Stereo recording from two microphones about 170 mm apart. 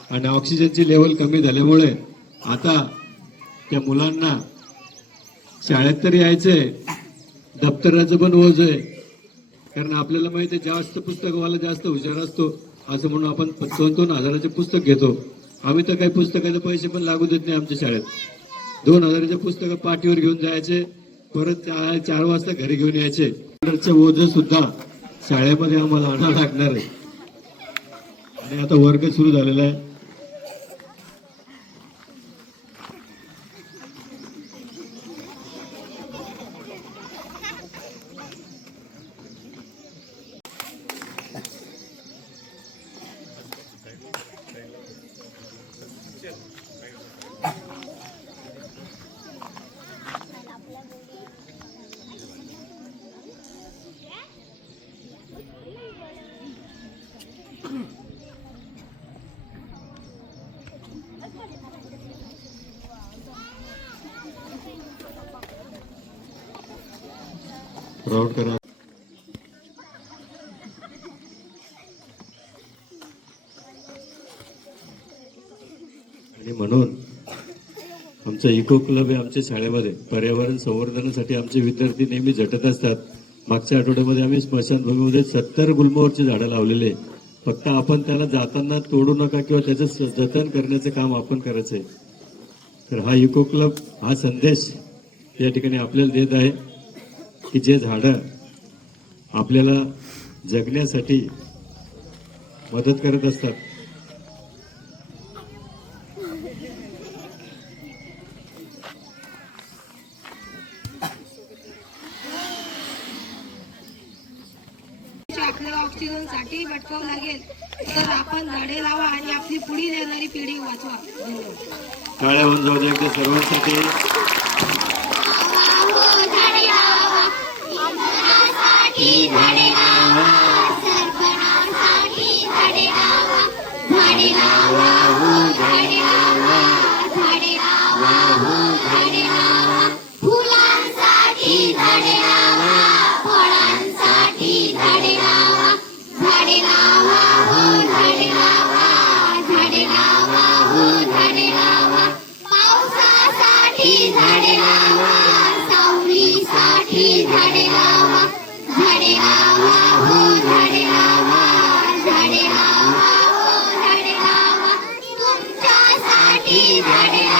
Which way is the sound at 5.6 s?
75° left (ahead or behind).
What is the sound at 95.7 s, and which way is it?
A man's voice, 60° left (ahead or behind).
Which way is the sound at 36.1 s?
35° left (ahead or behind).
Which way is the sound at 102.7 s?
60° left (ahead or behind).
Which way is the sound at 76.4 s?
55° left (ahead or behind).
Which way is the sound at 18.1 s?
45° left (ahead or behind).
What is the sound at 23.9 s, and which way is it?
A man's voice, 70° left (ahead or behind).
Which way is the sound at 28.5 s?
90° left.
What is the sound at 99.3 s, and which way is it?
A man's voice, 60° left (ahead or behind).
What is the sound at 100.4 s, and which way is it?
A man's voice, 60° left (ahead or behind).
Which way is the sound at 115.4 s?
50° left (ahead or behind).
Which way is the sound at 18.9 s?
75° left (ahead or behind).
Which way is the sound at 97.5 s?
60° left (ahead or behind).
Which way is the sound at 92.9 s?
60° left (ahead or behind).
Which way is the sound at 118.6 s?
45° left (ahead or behind).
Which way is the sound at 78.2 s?
60° left (ahead or behind).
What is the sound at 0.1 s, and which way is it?
A man's voice, 75° left (ahead or behind).